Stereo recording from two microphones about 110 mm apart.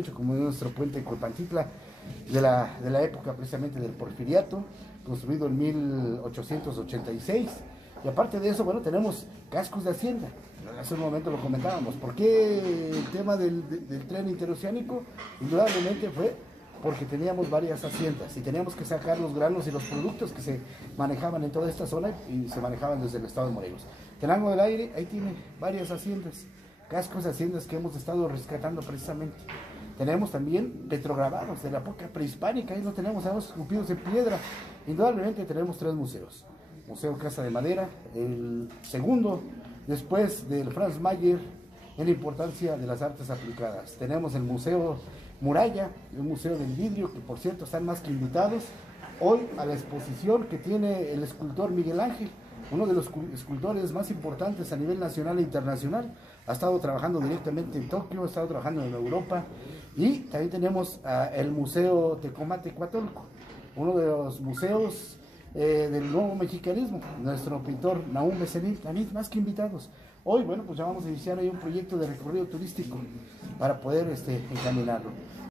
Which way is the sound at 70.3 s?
15° right (ahead or behind).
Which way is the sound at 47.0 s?
10° right (ahead or behind).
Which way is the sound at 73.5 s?
10° right (ahead or behind).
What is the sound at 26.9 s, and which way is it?
Speech, 5° right (ahead or behind).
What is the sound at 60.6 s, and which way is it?
Speech, 10° right (ahead or behind).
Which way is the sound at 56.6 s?
10° right (ahead or behind).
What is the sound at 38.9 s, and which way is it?
Speech, 10° right (ahead or behind).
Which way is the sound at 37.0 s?
10° right (ahead or behind).